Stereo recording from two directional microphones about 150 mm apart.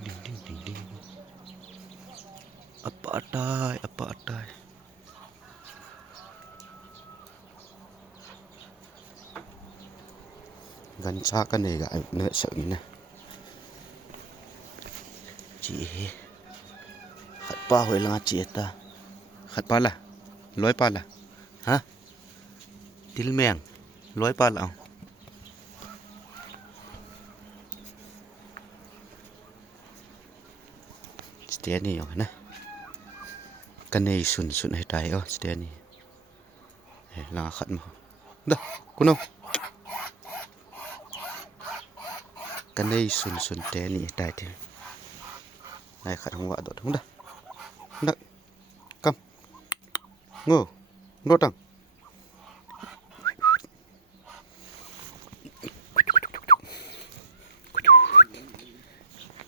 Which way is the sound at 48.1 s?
30° left (ahead or behind).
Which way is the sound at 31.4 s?
15° left (ahead or behind).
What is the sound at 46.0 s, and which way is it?
Speech, 20° left (ahead or behind).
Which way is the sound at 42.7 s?
10° left (ahead or behind).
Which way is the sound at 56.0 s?
60° left (ahead or behind).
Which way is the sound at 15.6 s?
15° left (ahead or behind).